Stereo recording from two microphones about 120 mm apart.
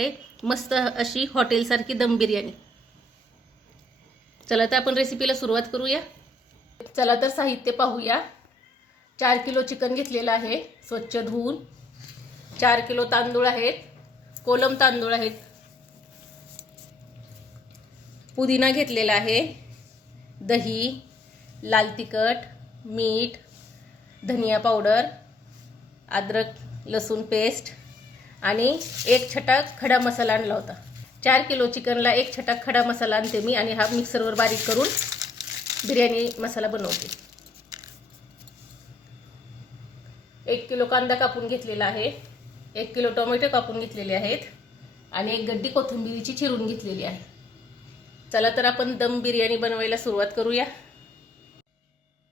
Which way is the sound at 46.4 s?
30° left (ahead or behind).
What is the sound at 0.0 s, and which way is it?
Speech, centre (ahead or behind).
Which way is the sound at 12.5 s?
20° left (ahead or behind).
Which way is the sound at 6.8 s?
20° left (ahead or behind).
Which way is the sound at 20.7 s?
5° left (ahead or behind).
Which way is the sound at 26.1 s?
10° left (ahead or behind).